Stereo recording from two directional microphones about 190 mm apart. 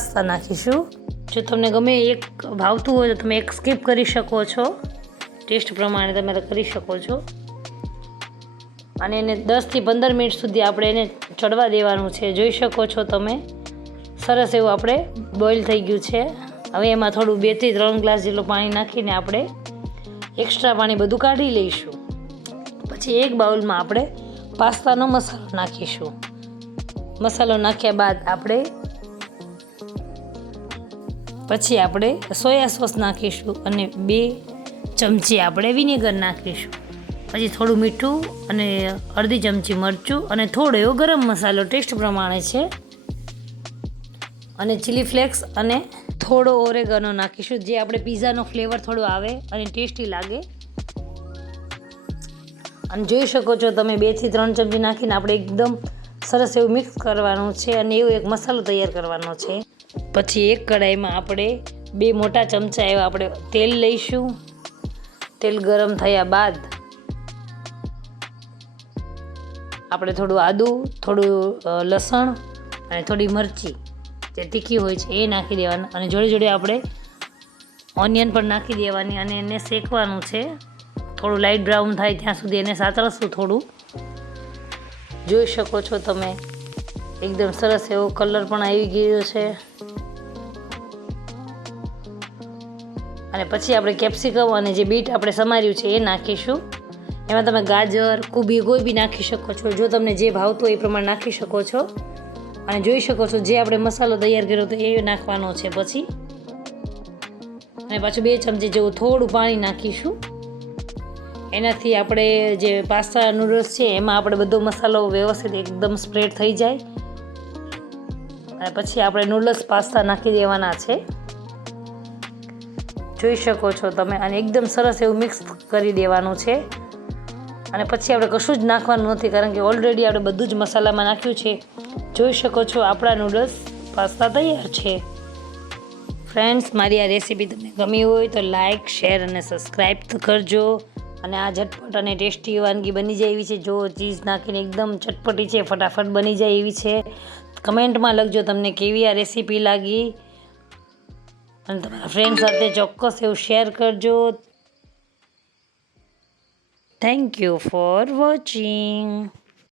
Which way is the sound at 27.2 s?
35° right (ahead or behind).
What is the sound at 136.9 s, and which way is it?
Speech, 45° right (ahead or behind).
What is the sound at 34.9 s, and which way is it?
Speech, 45° right (ahead or behind).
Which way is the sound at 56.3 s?
15° right (ahead or behind).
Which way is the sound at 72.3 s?
Centre (ahead or behind).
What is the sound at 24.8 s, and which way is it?
A woman's voice, 20° right (ahead or behind).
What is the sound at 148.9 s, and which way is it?
A woman's voice, 25° right (ahead or behind).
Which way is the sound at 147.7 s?
20° right (ahead or behind).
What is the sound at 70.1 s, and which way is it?
A woman's voice, 20° right (ahead or behind).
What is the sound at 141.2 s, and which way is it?
A woman's voice, 25° right (ahead or behind).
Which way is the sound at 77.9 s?
55° right (ahead or behind).